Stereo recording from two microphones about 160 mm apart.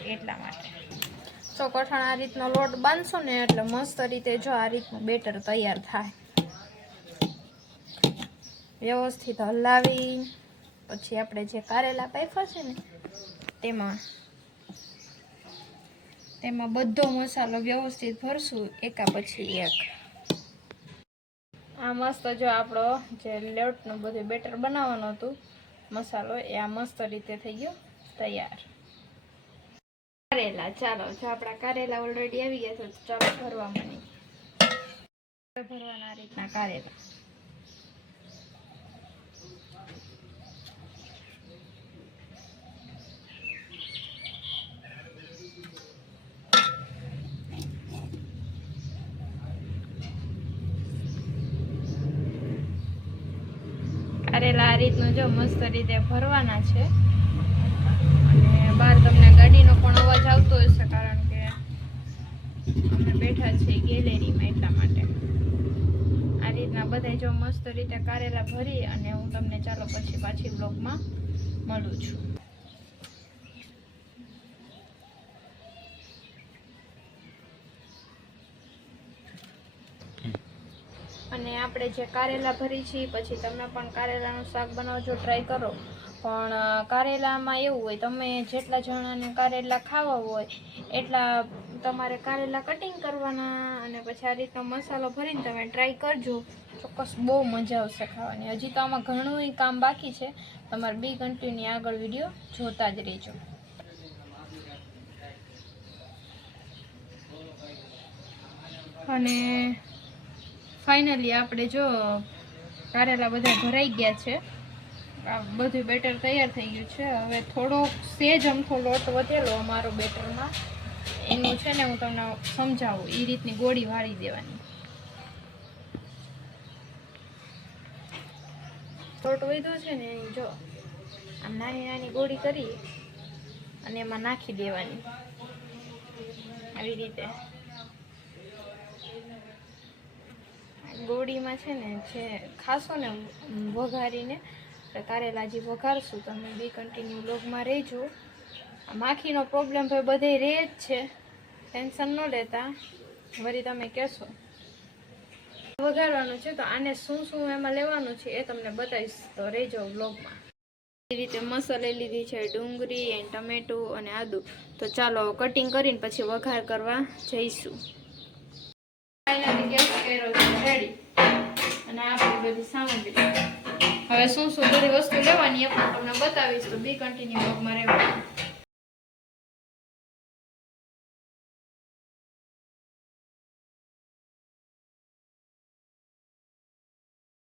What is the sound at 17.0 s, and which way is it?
A woman's voice, 65° right (ahead or behind).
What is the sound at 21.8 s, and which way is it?
A woman's voice, 35° right (ahead or behind).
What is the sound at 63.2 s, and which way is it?
Vehicle, 45° right (ahead or behind).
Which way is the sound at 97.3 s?
30° right (ahead or behind).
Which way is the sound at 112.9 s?
65° right (ahead or behind).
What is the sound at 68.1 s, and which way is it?
A woman's voice, 45° right (ahead or behind).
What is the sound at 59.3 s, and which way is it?
Vehicle, 60° right (ahead or behind).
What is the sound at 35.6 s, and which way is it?
Speech, 45° right (ahead or behind).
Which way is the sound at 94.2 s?
40° right (ahead or behind).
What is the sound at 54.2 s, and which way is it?
A woman's voice, 55° right (ahead or behind).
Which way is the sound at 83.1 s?
40° right (ahead or behind).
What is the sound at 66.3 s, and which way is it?
Vehicle, 50° right (ahead or behind).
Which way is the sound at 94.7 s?
60° right (ahead or behind).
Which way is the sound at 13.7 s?
80° right.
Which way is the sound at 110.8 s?
90° right.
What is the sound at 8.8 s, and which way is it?
A woman's voice, 25° right (ahead or behind).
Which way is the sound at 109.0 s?
70° right (ahead or behind).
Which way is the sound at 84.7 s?
30° right (ahead or behind).